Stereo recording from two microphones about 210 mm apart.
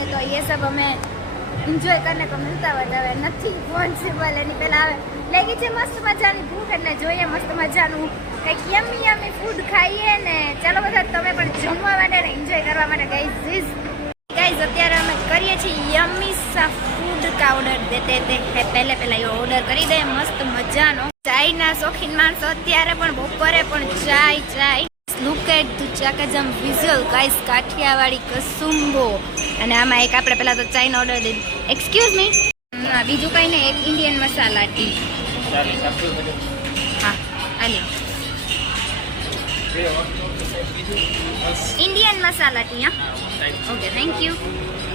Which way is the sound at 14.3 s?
5° left (ahead or behind).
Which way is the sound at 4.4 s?
15° left (ahead or behind).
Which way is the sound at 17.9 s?
5° left (ahead or behind).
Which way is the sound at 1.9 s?
20° left (ahead or behind).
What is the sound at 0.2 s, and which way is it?
A woman's voice, 10° left (ahead or behind).